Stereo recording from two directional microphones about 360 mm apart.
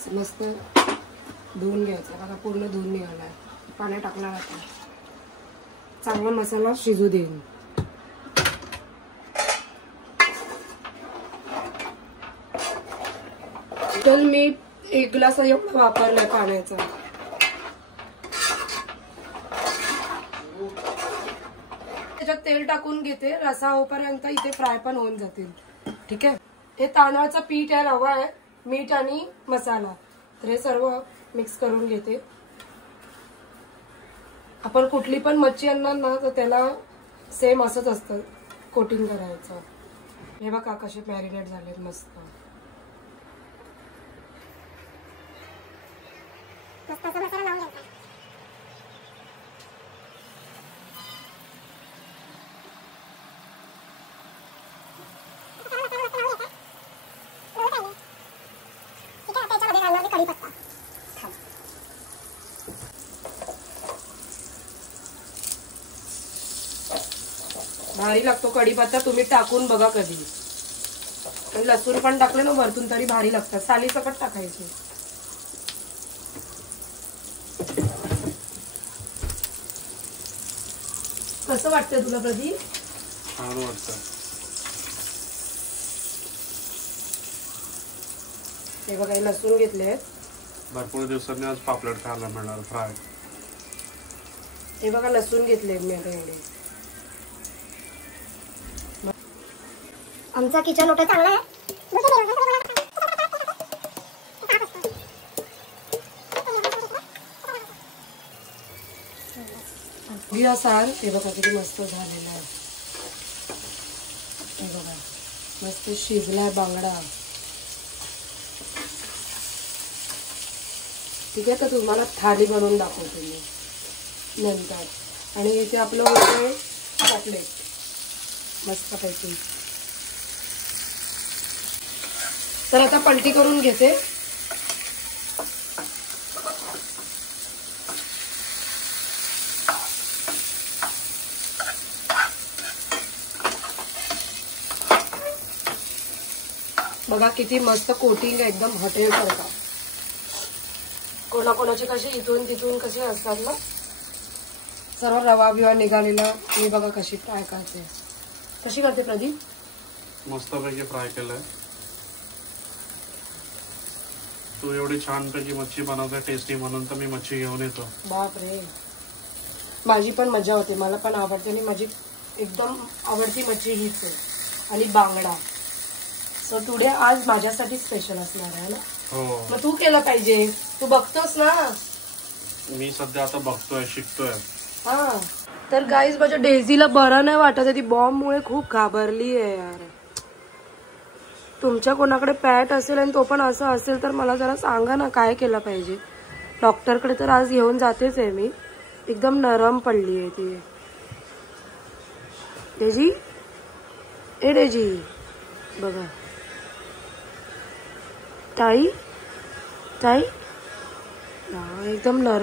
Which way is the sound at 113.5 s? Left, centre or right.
Centre.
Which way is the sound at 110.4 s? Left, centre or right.
Left.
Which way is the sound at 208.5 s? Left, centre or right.
Centre.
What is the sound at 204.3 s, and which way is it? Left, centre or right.
A woman's voice, centre.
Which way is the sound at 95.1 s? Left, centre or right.
Left.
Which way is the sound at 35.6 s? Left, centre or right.
Left.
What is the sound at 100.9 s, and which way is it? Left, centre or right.
Speech, centre.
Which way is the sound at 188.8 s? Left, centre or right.
Centre.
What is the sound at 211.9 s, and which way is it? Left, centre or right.
Speech, centre.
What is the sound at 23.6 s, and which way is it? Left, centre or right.
A woman's voice, left.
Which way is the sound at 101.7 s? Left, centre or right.
Centre.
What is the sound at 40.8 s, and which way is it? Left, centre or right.
A woman's voice, left.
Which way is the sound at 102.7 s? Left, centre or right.
Centre.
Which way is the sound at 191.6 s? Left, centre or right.
Centre.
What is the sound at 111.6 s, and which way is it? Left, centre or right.
Sizzle, centre.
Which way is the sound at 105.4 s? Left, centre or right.
Centre.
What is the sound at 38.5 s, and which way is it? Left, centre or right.
Stir, centre.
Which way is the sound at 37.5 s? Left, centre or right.
Left.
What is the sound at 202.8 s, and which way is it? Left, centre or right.
Speech, centre.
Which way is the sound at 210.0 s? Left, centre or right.
Centre.